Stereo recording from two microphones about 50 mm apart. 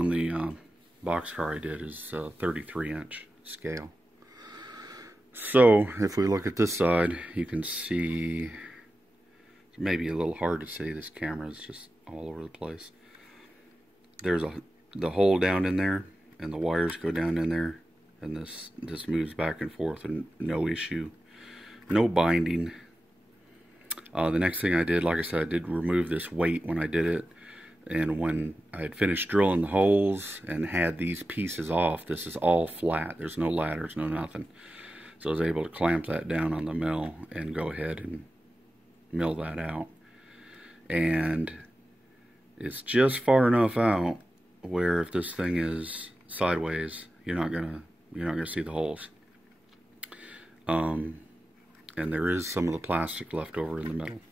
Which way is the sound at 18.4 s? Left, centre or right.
Right.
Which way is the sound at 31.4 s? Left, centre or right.
Right.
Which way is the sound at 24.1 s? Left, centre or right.
Right.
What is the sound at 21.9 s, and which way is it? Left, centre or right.
Speech, centre.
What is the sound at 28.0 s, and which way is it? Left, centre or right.
Speech, right.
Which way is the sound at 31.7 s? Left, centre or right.
Right.